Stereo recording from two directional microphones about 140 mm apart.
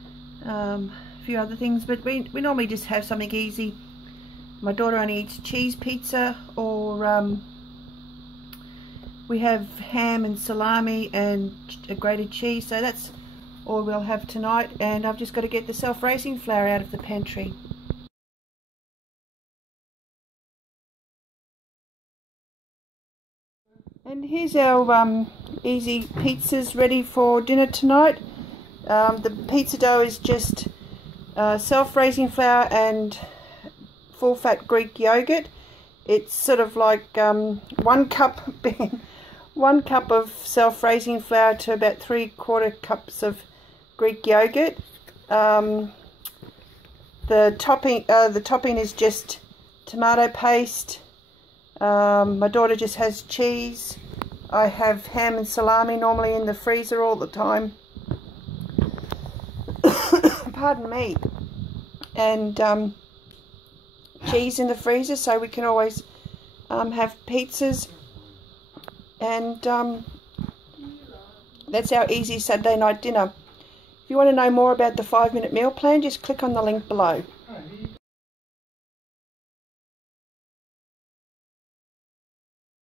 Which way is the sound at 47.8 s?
10° left (ahead or behind).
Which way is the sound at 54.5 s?
25° left (ahead or behind).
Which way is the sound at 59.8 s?
50° left (ahead or behind).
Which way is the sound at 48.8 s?
5° left (ahead or behind).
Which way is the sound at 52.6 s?
5° left (ahead or behind).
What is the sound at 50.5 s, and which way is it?
Speech, 5° left (ahead or behind).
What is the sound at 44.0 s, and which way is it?
Speech, centre (ahead or behind).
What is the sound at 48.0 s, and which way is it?
Speech, 30° left (ahead or behind).